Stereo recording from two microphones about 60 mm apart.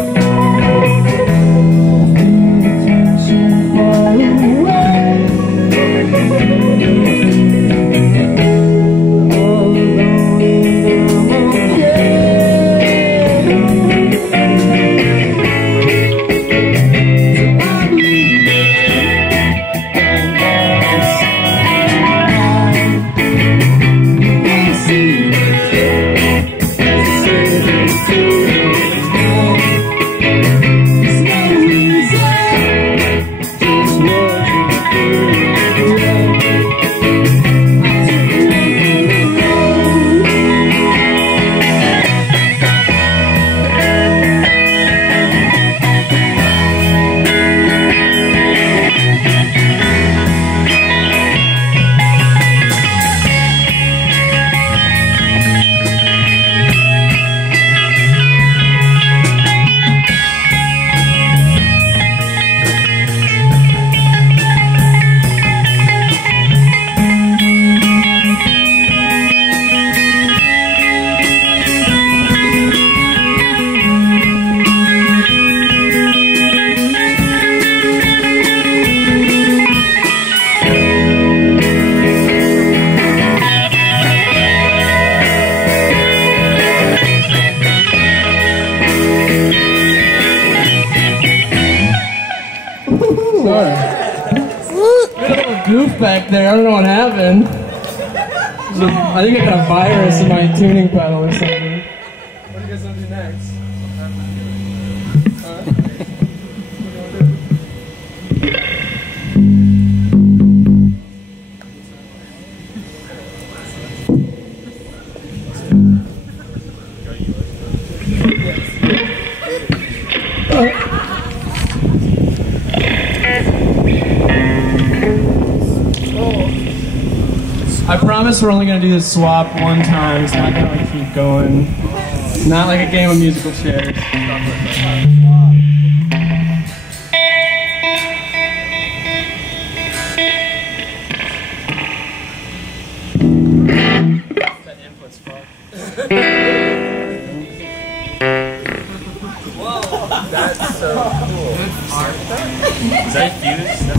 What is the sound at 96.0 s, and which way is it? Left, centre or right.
Speech, right.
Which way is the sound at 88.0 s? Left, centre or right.
Right.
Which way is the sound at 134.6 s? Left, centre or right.
Centre.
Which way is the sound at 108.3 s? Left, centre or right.
Right.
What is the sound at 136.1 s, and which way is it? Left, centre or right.
Music, centre.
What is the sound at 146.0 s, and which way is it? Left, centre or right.
Music, left.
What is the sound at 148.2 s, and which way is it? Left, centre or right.
Music, centre.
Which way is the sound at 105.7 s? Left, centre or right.
Left.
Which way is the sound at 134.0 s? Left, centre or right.
Centre.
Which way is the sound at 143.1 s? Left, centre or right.
Left.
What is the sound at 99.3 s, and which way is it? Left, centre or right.
Speech, right.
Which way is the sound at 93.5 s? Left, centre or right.
Left.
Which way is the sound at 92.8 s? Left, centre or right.
Right.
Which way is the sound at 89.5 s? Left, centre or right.
Right.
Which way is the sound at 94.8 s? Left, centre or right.
Centre.